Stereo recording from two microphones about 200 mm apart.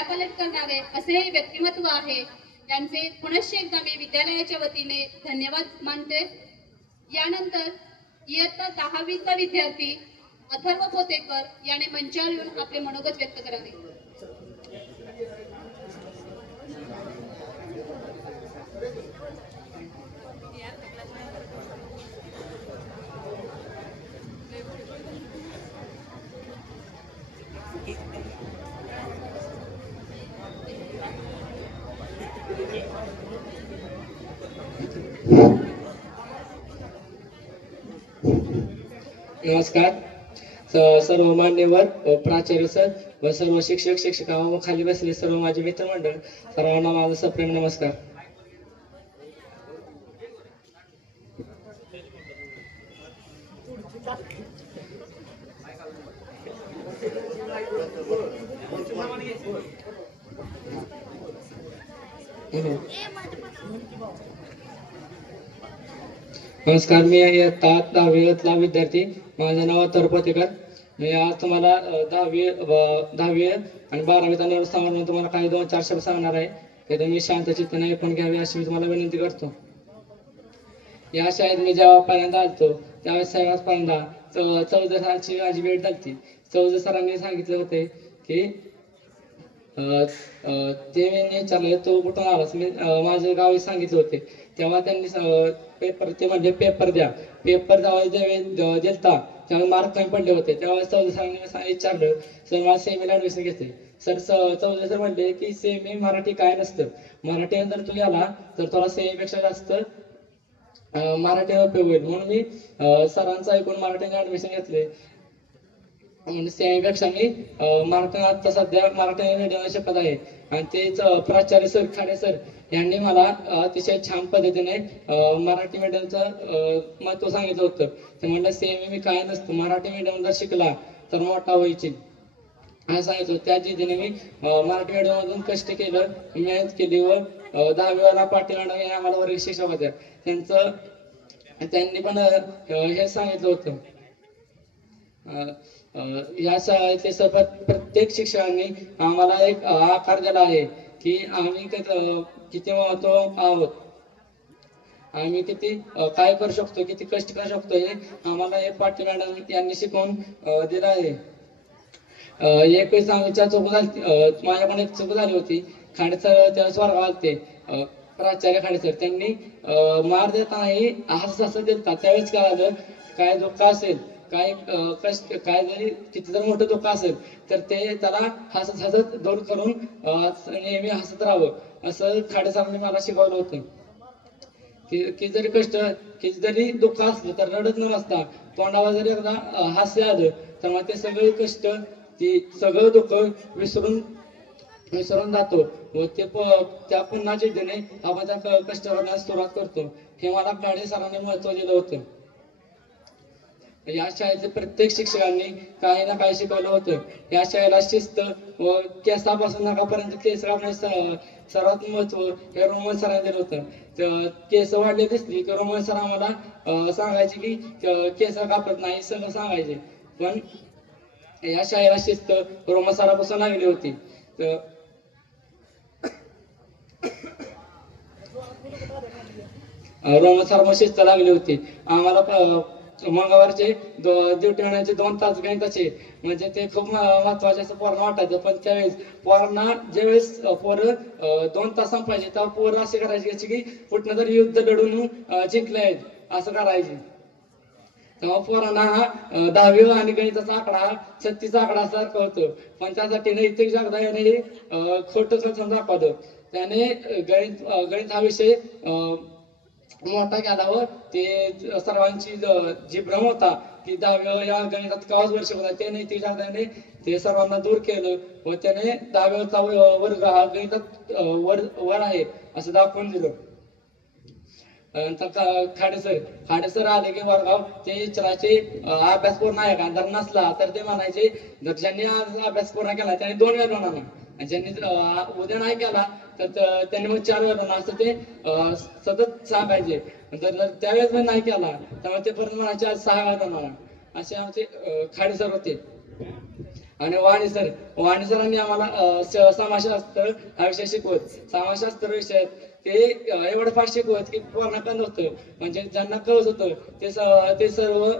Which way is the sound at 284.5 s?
45° left (ahead or behind).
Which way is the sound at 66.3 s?
45° left (ahead or behind).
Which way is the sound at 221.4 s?
45° left (ahead or behind).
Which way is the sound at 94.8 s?
45° left (ahead or behind).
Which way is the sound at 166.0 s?
45° left (ahead or behind).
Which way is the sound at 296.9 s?
45° left (ahead or behind).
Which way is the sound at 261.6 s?
45° left (ahead or behind).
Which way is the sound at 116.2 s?
45° left (ahead or behind).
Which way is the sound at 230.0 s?
45° left (ahead or behind).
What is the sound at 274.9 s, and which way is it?
A man's voice, 45° left (ahead or behind).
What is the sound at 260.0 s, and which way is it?
Speech, 45° left (ahead or behind).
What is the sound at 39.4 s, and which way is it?
A man's voice, 45° left (ahead or behind).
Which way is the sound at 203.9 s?
45° left (ahead or behind).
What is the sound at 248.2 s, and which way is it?
Speech, 45° left (ahead or behind).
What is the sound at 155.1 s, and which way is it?
A man's voice, 45° left (ahead or behind).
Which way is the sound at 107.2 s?
45° left (ahead or behind).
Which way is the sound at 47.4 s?
45° left (ahead or behind).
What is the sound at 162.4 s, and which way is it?
A man's voice, 45° left (ahead or behind).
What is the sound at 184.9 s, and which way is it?
A man's voice, 45° left (ahead or behind).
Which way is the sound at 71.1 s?
45° left (ahead or behind).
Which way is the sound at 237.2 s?
45° left (ahead or behind).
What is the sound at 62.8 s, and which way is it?
Speech, 5° left (ahead or behind).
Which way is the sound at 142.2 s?
45° left (ahead or behind).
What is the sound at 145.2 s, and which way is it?
A man's voice, 45° left (ahead or behind).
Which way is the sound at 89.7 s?
50° left (ahead or behind).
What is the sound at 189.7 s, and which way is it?
A man's voice, 45° left (ahead or behind).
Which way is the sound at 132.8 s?
45° left (ahead or behind).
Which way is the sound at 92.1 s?
45° left (ahead or behind).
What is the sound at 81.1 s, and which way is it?
A woman's voice, 45° left (ahead or behind).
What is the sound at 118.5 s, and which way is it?
Speech, 45° left (ahead or behind).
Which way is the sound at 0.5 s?
45° left (ahead or behind).